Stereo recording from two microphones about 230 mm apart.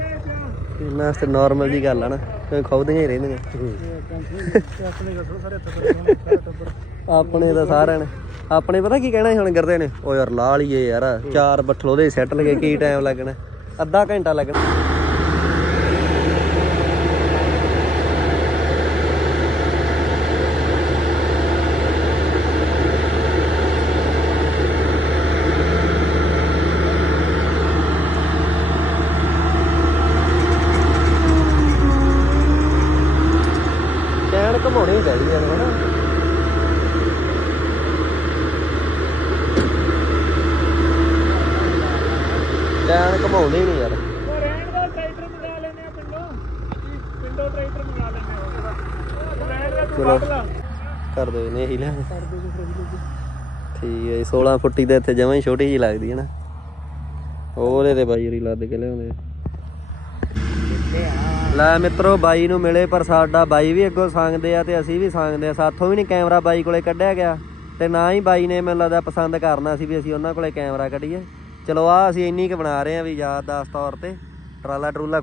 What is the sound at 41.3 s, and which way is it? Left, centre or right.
Vehicle, right.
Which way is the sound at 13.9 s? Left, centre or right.
Centre.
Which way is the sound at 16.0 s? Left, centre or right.
Right.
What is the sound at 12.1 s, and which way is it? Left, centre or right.
Speech, centre.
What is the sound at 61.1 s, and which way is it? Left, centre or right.
Speech, centre.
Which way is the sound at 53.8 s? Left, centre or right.
Centre.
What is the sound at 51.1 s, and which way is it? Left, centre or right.
Speech, centre.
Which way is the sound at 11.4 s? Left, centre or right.
Right.